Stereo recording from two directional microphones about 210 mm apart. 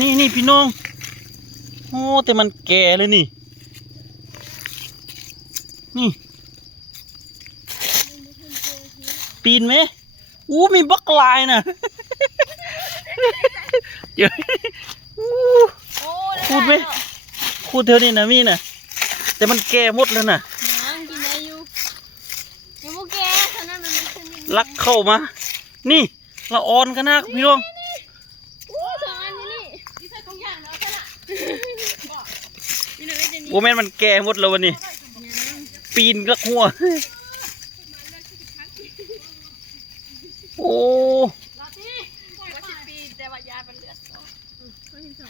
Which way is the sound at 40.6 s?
5° left (ahead or behind).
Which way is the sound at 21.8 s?
25° left (ahead or behind).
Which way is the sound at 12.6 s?
10° right (ahead or behind).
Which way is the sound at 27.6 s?
20° right (ahead or behind).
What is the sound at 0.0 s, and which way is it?
Speech, 15° right (ahead or behind).